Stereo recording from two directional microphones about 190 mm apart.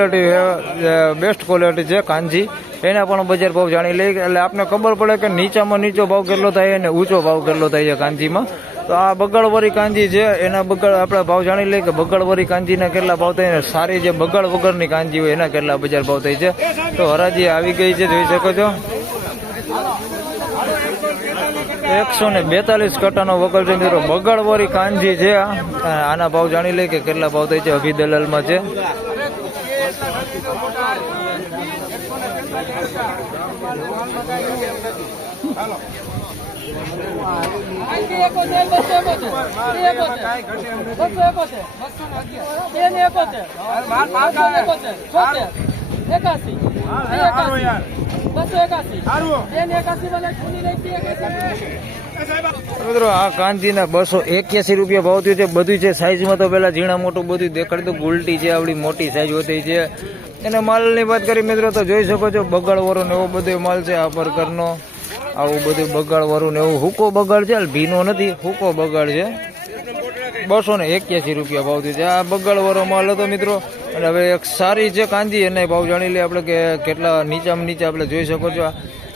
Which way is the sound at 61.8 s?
10° right (ahead or behind).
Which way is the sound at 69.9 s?
60° right (ahead or behind).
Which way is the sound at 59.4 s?
10° right (ahead or behind).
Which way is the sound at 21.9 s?
5° right (ahead or behind).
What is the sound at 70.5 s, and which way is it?
Speech, centre (ahead or behind).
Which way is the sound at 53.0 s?
5° right (ahead or behind).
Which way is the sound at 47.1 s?
5° right (ahead or behind).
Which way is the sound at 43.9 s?
10° left (ahead or behind).